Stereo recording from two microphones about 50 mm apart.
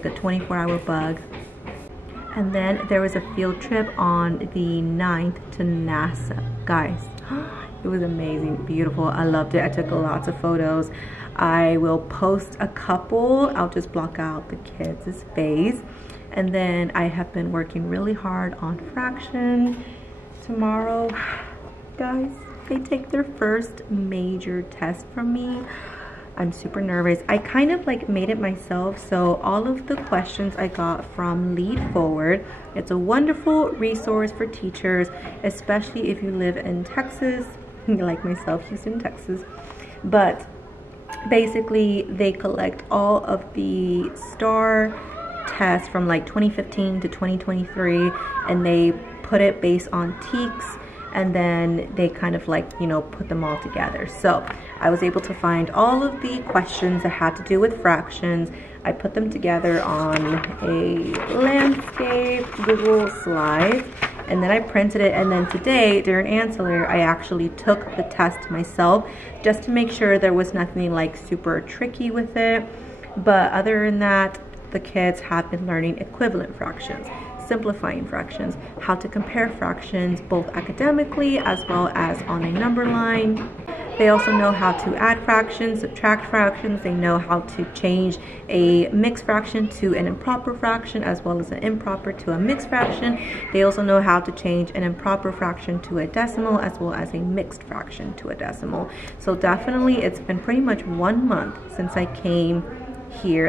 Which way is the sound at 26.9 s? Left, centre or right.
Left.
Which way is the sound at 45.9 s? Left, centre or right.
Centre.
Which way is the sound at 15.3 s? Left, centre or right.
Right.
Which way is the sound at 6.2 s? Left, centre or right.
Left.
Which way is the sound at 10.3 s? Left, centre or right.
Left.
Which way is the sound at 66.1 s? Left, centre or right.
Centre.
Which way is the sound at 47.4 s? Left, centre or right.
Left.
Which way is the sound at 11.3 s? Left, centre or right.
Left.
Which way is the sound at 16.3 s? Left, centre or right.
Centre.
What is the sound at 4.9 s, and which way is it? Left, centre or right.
Speech, centre.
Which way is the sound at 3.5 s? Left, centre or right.
Left.